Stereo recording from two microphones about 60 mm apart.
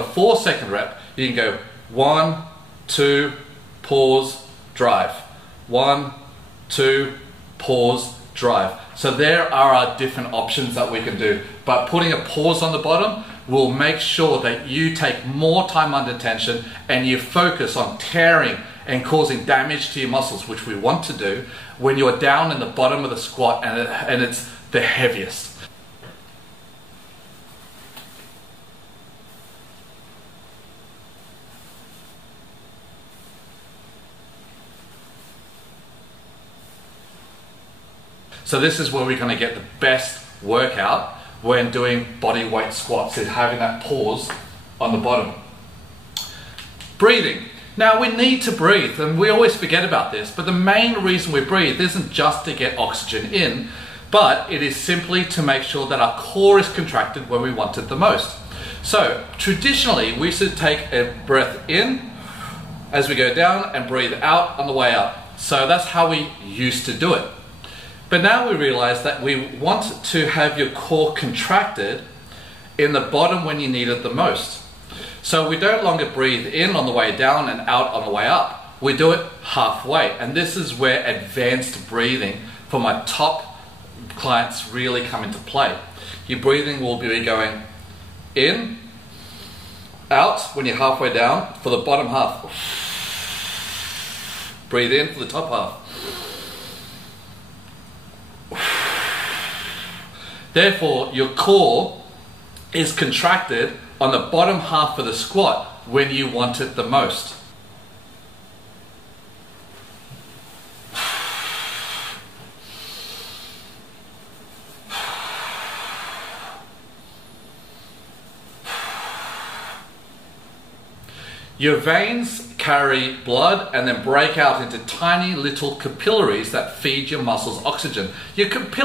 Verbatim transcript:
Four second rep, you can go one, two, pause, drive. One, two, pause, drive. So there are our different options that we can do. But putting a pause on the bottom will make sure that you take more time under tension and you focus on tearing and causing damage to your muscles, which we want to do when you're down in the bottom of the squat and, it, and it's the heaviest. So this is where we're going to get the best workout when doing body weight squats, is having that pause on the bottom. Breathing. Now we need to breathe, and we always forget about this, but the main reason we breathe isn't just to get oxygen in, but it is simply to make sure that our core is contracted when we want it the most. So traditionally we should take a breath in as we go down and breathe out on the way up. So that's how we used to do it. But now we realize that we want to have your core contracted in the bottom when you need it the most. So we don't longer breathe in on the way down and out on the way up. We do it halfway. And this is where advanced breathing for my top clients really come into play. Your breathing will be going in, out when you're halfway down for the bottom half. Breathe in for the top half. Therefore, your core is contracted on the bottom half of the squat when you want it the most. Your veins carry blood and then break out into tiny little capillaries that feed your muscles oxygen. Your capillary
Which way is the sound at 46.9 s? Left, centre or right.
Centre.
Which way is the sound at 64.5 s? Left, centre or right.
Centre.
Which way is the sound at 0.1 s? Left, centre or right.
Centre.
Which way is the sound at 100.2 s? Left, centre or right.
Centre.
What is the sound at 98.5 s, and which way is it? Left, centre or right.
Snort, centre.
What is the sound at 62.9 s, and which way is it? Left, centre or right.
Speech, centre.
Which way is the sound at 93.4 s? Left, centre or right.
Centre.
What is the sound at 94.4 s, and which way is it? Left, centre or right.
Speech, centre.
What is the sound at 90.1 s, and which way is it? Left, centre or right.
Speech, centre.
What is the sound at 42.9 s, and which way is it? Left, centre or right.
Speech, centre.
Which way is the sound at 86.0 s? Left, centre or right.
Centre.